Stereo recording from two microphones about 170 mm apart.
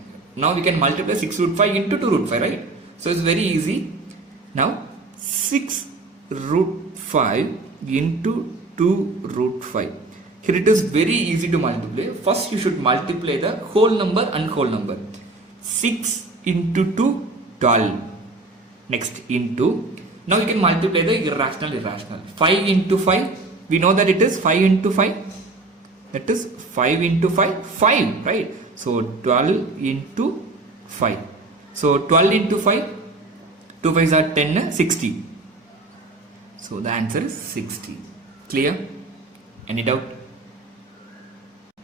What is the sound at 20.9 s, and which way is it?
A man's voice, 30° right (ahead or behind).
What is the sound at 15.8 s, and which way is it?
A man's voice, 45° right (ahead or behind).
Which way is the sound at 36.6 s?
45° right (ahead or behind).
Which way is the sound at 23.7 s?
45° right (ahead or behind).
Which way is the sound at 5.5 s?
50° right (ahead or behind).